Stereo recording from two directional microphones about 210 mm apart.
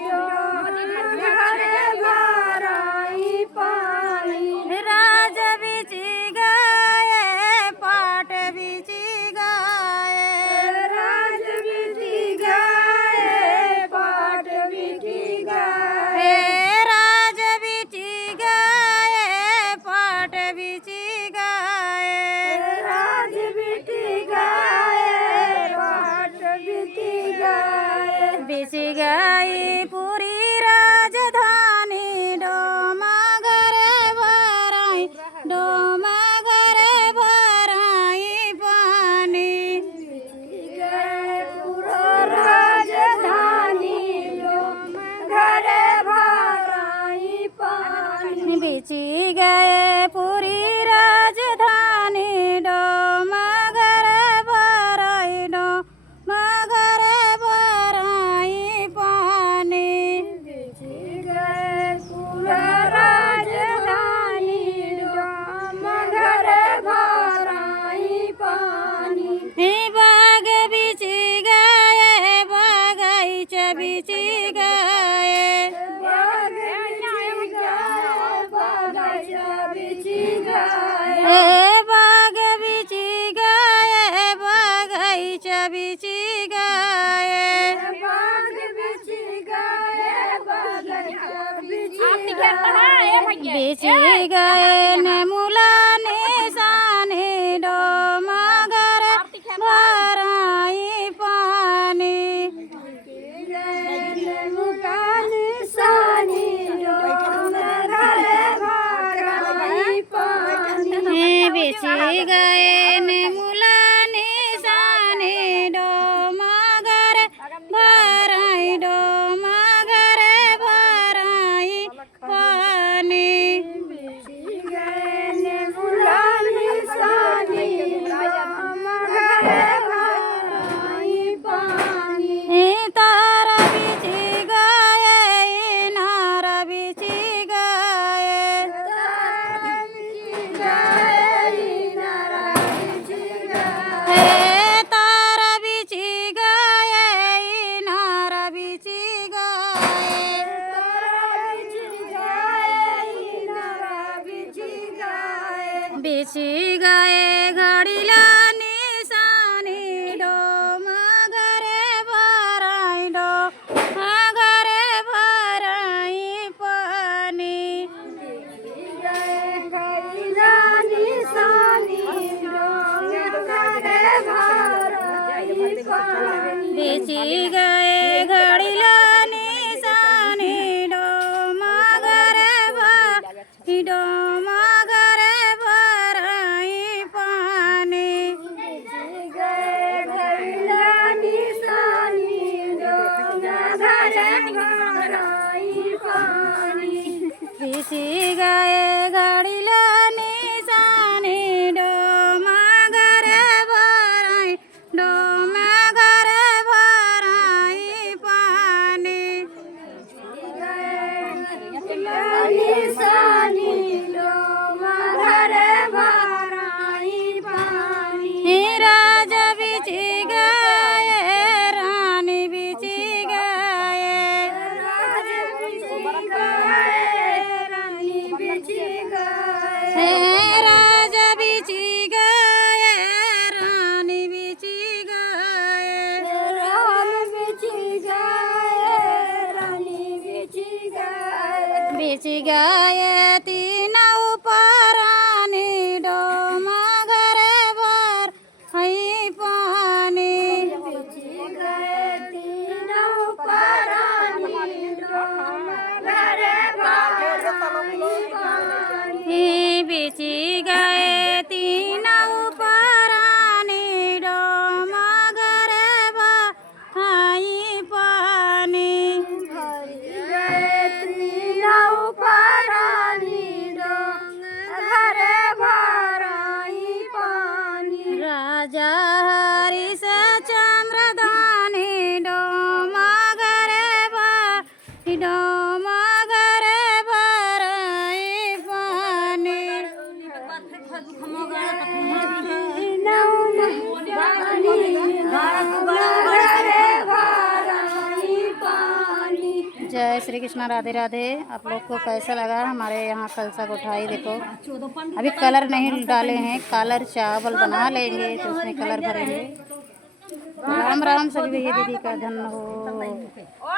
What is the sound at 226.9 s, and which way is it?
Baby cry, 55° left (ahead or behind).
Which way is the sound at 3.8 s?
45° left (ahead or behind).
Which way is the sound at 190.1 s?
35° right (ahead or behind).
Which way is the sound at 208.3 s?
55° right (ahead or behind).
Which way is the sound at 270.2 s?
55° left (ahead or behind).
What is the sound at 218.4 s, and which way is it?
Female singing, 5° right (ahead or behind).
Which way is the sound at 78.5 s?
40° left (ahead or behind).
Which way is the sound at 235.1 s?
50° right (ahead or behind).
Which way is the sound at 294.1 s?
20° right (ahead or behind).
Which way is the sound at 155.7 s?
55° right (ahead or behind).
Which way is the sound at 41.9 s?
35° left (ahead or behind).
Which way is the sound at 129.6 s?
35° left (ahead or behind).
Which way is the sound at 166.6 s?
Centre (ahead or behind).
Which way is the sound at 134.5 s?
10° right (ahead or behind).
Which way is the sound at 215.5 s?
45° left (ahead or behind).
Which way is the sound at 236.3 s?
25° left (ahead or behind).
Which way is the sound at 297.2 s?
45° left (ahead or behind).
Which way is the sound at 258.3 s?
45° left (ahead or behind).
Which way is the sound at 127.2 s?
30° left (ahead or behind).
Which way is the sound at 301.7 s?
15° right (ahead or behind).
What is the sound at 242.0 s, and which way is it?
Female singing, 20° right (ahead or behind).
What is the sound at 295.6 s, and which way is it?
Music, 20° left (ahead or behind).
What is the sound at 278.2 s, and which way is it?
Female singing, 25° left (ahead or behind).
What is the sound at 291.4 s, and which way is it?
Music, 20° left (ahead or behind).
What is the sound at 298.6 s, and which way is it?
Child singing, 45° left (ahead or behind).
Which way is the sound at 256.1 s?
55° left (ahead or behind).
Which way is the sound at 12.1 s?
35° left (ahead or behind).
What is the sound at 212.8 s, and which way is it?
Child singing, 45° left (ahead or behind).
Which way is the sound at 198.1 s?
10° right (ahead or behind).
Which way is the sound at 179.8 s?
30° left (ahead or behind).